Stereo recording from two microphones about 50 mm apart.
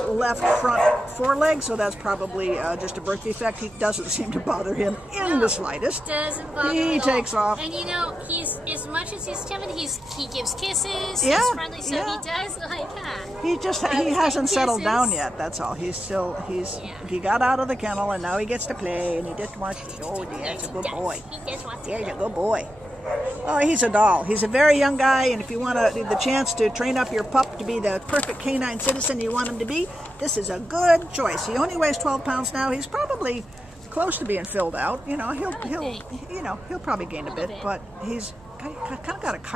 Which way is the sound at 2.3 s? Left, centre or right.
Right.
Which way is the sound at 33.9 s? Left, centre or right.
Right.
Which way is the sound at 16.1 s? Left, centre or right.
Right.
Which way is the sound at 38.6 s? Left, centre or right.
Right.